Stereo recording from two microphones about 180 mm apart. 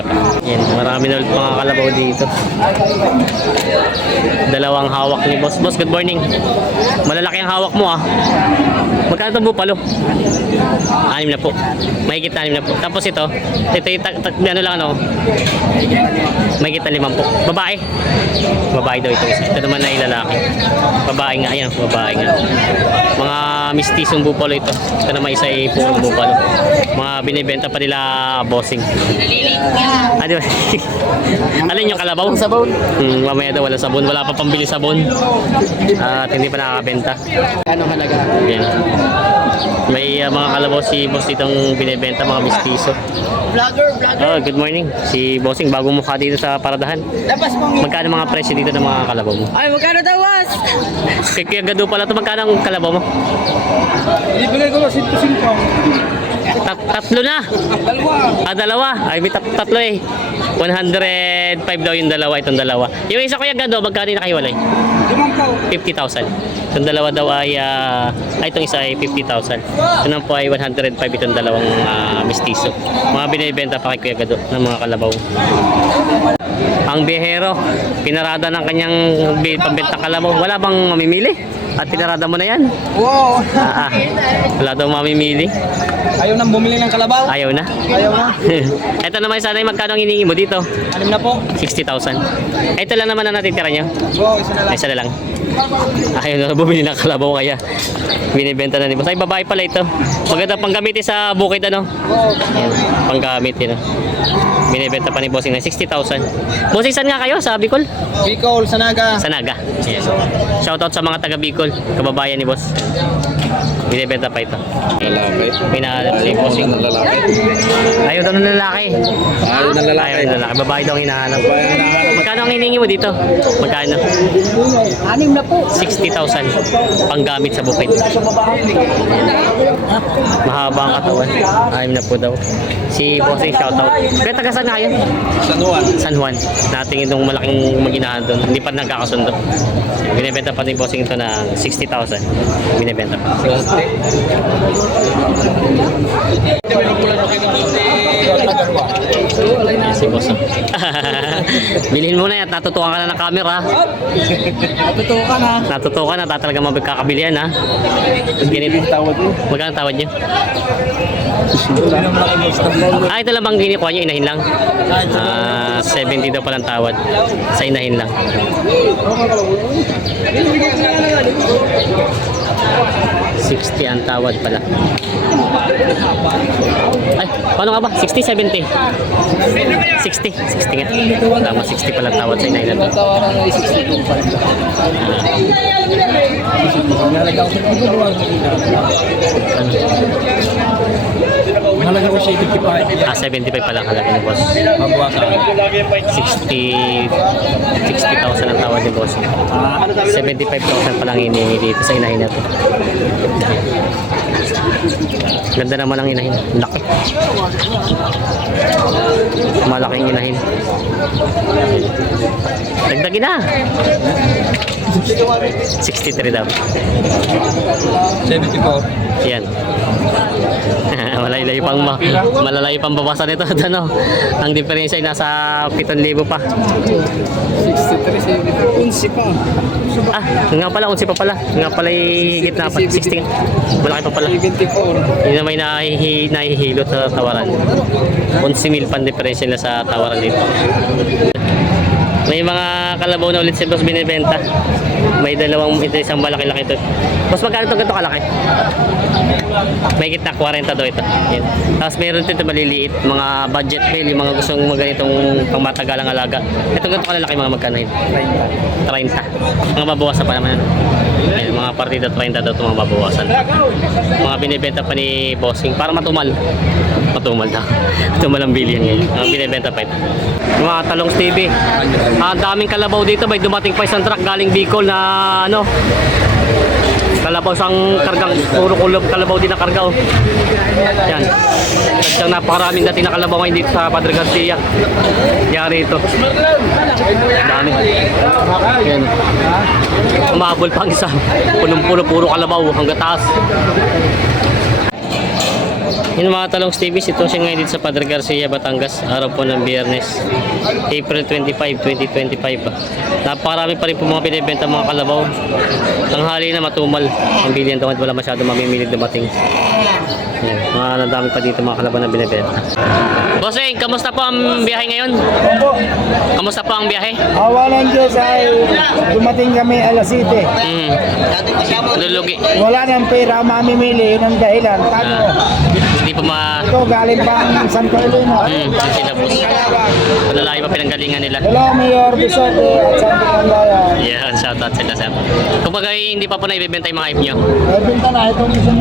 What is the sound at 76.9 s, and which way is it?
Speech, 10° right (ahead or behind).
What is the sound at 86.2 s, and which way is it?
Speech, 25° right (ahead or behind).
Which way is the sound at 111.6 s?
10° right (ahead or behind).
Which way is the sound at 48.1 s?
15° right (ahead or behind).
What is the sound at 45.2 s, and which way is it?
A man's voice, 15° right (ahead or behind).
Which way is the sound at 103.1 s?
5° right (ahead or behind).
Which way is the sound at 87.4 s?
10° right (ahead or behind).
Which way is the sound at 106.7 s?
Centre (ahead or behind).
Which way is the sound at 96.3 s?
5° right (ahead or behind).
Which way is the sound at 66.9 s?
Centre (ahead or behind).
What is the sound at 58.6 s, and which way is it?
A man's voice, 10° right (ahead or behind).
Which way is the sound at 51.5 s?
10° right (ahead or behind).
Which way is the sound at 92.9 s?
5° right (ahead or behind).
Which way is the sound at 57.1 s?
Centre (ahead or behind).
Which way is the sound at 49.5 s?
60° right (ahead or behind).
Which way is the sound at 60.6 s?
5° right (ahead or behind).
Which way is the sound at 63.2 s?
5° left (ahead or behind).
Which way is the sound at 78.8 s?
5° right (ahead or behind).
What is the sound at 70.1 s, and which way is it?
Speech, centre (ahead or behind).